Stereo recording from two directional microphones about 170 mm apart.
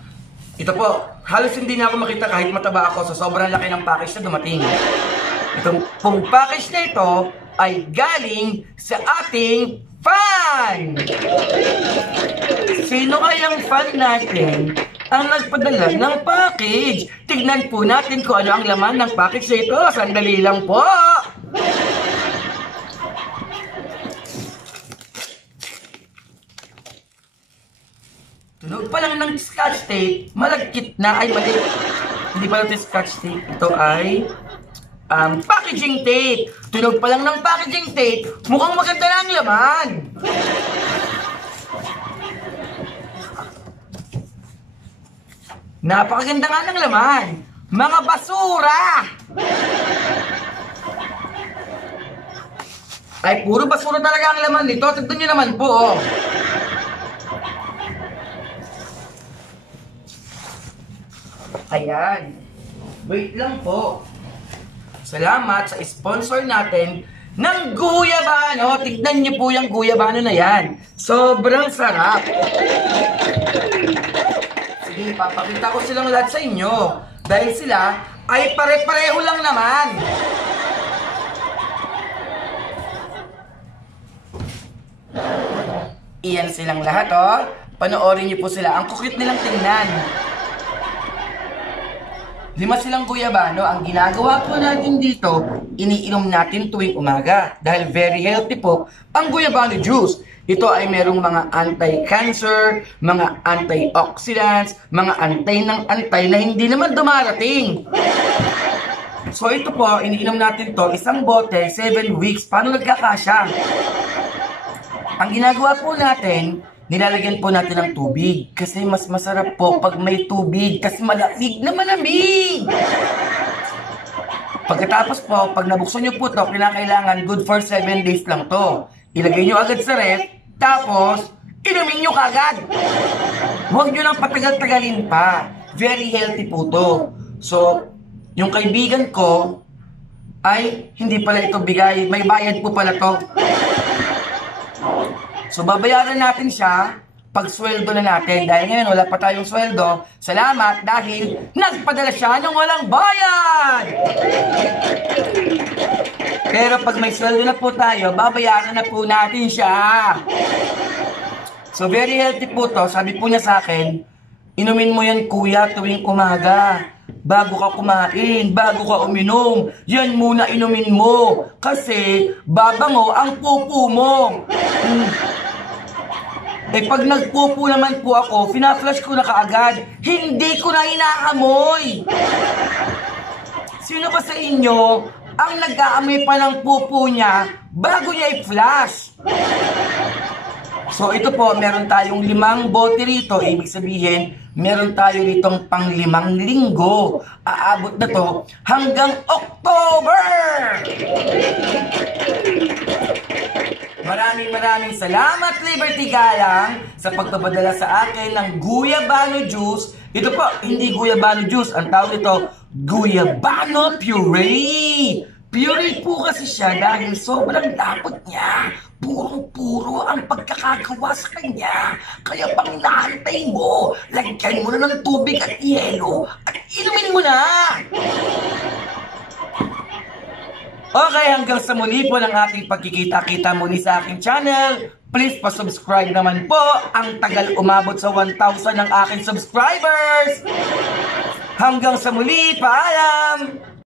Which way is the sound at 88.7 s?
5° left (ahead or behind).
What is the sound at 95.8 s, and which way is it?
Speech, centre (ahead or behind).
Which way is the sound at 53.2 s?
Centre (ahead or behind).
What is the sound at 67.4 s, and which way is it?
Speech, 5° left (ahead or behind).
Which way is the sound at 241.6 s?
15° left (ahead or behind).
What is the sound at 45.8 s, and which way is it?
A man's voice, 5° left (ahead or behind).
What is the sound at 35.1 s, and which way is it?
Speech, 5° left (ahead or behind).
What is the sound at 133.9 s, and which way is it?
A man's voice, 10° left (ahead or behind).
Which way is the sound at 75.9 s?
5° right (ahead or behind).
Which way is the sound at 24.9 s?
Centre (ahead or behind).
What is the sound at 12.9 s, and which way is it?
A woman's voice, 10° left (ahead or behind).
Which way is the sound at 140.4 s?
10° left (ahead or behind).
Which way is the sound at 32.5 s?
10° left (ahead or behind).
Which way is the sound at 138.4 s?
15° left (ahead or behind).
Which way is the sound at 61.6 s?
10° right (ahead or behind).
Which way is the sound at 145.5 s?
10° left (ahead or behind).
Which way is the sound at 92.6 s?
5° left (ahead or behind).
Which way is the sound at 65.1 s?
Centre (ahead or behind).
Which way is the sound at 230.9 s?
15° left (ahead or behind).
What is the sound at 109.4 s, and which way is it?
Speech, 10° left (ahead or behind).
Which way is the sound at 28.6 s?
5° left (ahead or behind).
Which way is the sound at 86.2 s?
Centre (ahead or behind).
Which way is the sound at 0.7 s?
5° left (ahead or behind).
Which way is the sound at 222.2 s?
20° left (ahead or behind).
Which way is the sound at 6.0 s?
5° left (ahead or behind).